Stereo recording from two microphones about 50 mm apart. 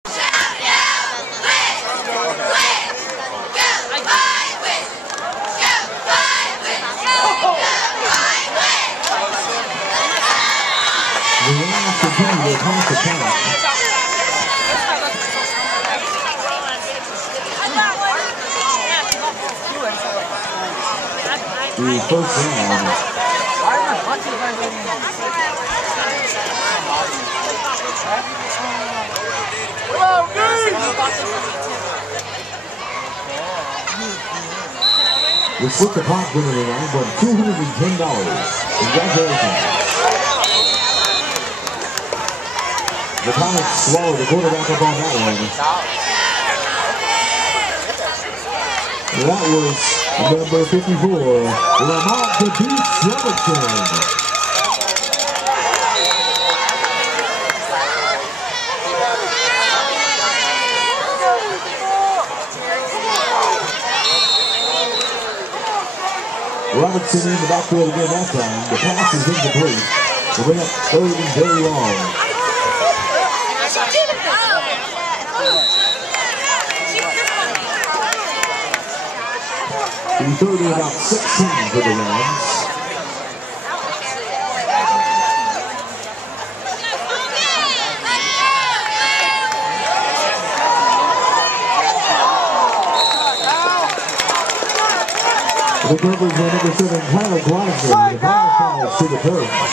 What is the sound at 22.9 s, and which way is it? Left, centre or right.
Run, centre.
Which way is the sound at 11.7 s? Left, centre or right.
Centre.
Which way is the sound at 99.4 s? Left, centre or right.
Left.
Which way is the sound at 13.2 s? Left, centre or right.
Centre.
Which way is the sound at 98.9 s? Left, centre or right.
Centre.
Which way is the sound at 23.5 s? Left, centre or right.
Centre.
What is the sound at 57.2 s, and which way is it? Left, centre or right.
Run, centre.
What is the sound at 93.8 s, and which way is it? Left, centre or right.
Run, left.